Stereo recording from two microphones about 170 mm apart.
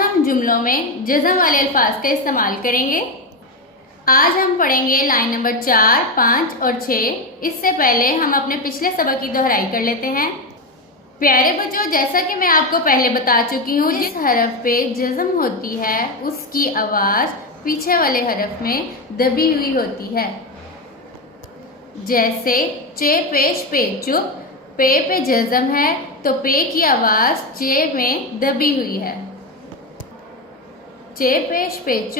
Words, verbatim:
हम जुमलों में जज़म वाले अल्फाज का इस्तेमाल करेंगे। आज हम पढ़ेंगे लाइन नंबर चार, पाँच और छः। इससे पहले हम अपने पिछले सबक की दोहराई कर लेते हैं। प्यारे बच्चों, जैसा कि मैं आपको पहले बता चुकी हूँ, जिस हरफ पे जज़म होती है उसकी आवाज़ पीछे वाले हरफ में दबी हुई होती है। जैसे चे पेश पे चुप, पे पे जज़म है तो पे की आवाज़ चे में दबी हुई है। चे पेश पे चुप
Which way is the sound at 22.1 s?
55° left (ahead or behind).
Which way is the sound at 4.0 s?
55° left (ahead or behind).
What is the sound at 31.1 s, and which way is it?
A woman's voice, 55° left (ahead or behind).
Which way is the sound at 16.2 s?
55° left (ahead or behind).